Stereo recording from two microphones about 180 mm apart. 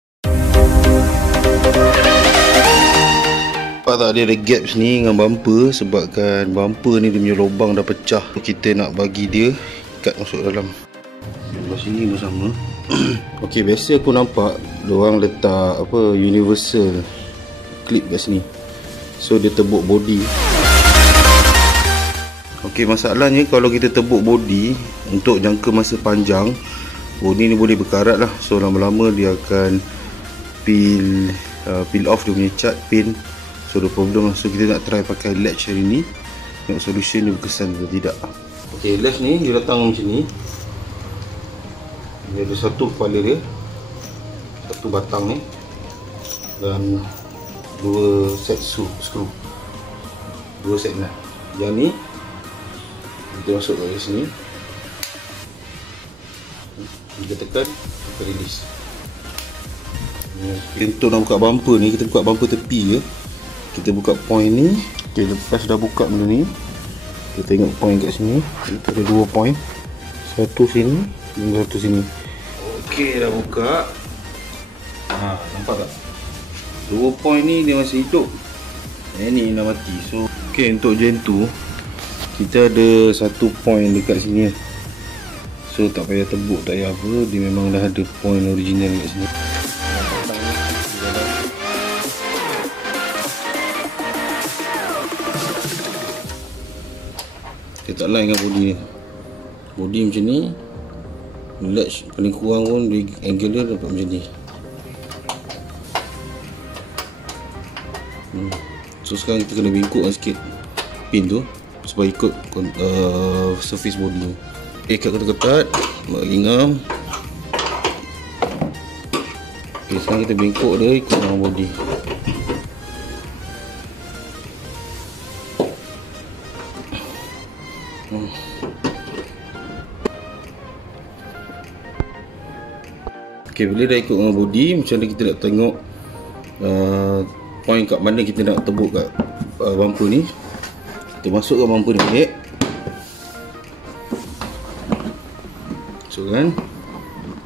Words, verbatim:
Tak dia ada gaps ni dengan bumper sebabkan bumper ni dia punya lubang dah pecah. Kita nak bagi dia ikat masuk dalam. Sebelah sini pun sama. Okey, biasa aku nampak diorang letak apa universal clip kat sini. So dia tebuk body. Okey, masalahnya kalau kita tebuk body untuk jangka masa panjang, body ni boleh berkarat lah. So lama-lama dia akan peel uh, peel off dia punya cat pin. So the problem lah. So kita nak try pakai latch hari ni, tengok solution dia berkesan atau tidak. Ok, latch ni dia datang macam ni. Dia ada satu kepala dia, satu batang ni, dan dua set skru, dua set nut. Yang ni kita masuk ke sini, kita tekan, kita release. Untuk nak buka bumper ni, kita buka bumper tepi je. Kita buka point ni. Okay, lepas dah buka benda ni, kita tengok point kat sini. Kita ada dua point, satu sini dan satu sini. Ok, dah buka. Ha, nampak tak? Dua point ni dia masih hidup, yang ni dah mati. So ok, untuk gen tu kita ada satu point dekat sini. So tak payah tebuk, tak payah apa, dia memang dah ada point original kat sini. Dia tak line dengan body ni. Body macam ni, latch paling kurang pun di angle dia dapat macam ni. hmm. So sekarang kita kena bingkukkan sikit pin tu supaya ikut uh, surface body tu. Ok, ikat ketat-ketat, bagi ngam. Ok, sekarang kita bingkuk dia ikut dengan body. Hmm. Ok, bila dah ikut dengan body, macam mana kita nak tengok uh, point kat mana kita nak tebuk kat uh, bumper ni. Kita masuk ke bumper ni balik. So kan,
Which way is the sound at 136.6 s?
60° right (ahead or behind).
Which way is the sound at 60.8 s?
15° left (ahead or behind).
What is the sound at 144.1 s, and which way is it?
Music, centre (ahead or behind).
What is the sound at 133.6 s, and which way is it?
Speech, 65° right (ahead or behind).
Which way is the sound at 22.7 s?
15° left (ahead or behind).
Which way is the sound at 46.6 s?
25° right (ahead or behind).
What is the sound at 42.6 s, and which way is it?
Speech, 25° right (ahead or behind).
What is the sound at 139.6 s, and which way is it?
Speech, 55° right (ahead or behind).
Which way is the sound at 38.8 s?
20° right (ahead or behind).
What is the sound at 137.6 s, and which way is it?
Speech, 65° right (ahead or behind).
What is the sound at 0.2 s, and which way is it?
Music, centre (ahead or behind).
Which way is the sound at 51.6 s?
15° right (ahead or behind).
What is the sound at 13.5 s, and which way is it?
Speech, 25° left (ahead or behind).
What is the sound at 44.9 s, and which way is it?
Speech, 20° right (ahead or behind).